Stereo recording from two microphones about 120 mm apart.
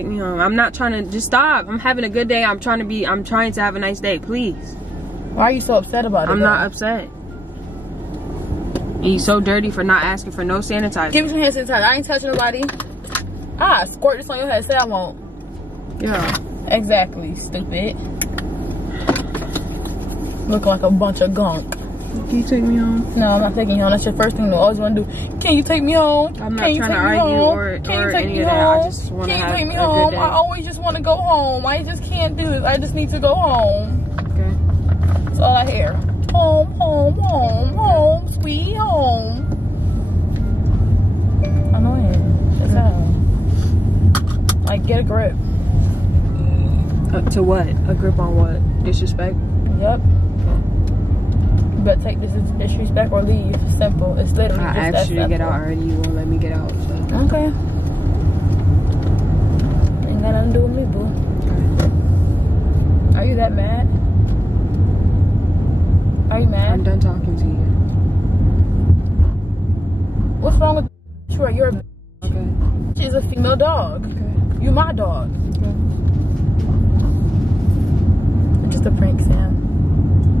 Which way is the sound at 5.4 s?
15° left (ahead or behind).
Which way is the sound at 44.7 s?
20° left (ahead or behind).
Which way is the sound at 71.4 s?
20° left (ahead or behind).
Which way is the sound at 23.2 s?
15° left (ahead or behind).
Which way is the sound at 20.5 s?
15° left (ahead or behind).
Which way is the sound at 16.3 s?
15° left (ahead or behind).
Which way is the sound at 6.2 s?
15° right (ahead or behind).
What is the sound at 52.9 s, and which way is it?
Speech, 15° left (ahead or behind).